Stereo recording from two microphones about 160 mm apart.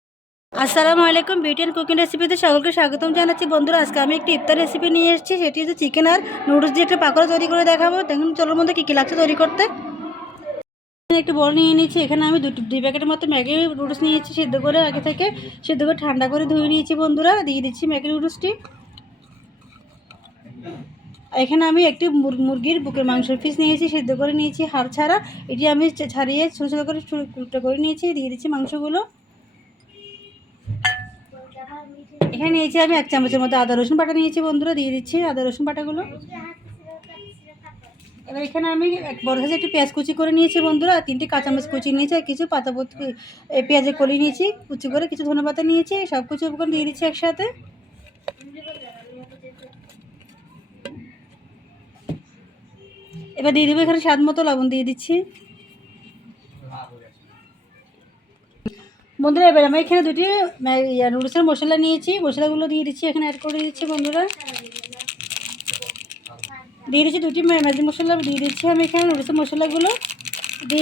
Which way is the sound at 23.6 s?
25° left (ahead or behind).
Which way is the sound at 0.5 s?
10° left (ahead or behind).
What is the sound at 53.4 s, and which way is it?
A woman's voice, 35° left (ahead or behind).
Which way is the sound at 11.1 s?
25° left (ahead or behind).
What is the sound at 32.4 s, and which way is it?
A woman's voice, 15° left (ahead or behind).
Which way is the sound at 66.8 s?
30° left (ahead or behind).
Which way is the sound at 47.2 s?
20° left (ahead or behind).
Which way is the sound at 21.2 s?
25° left (ahead or behind).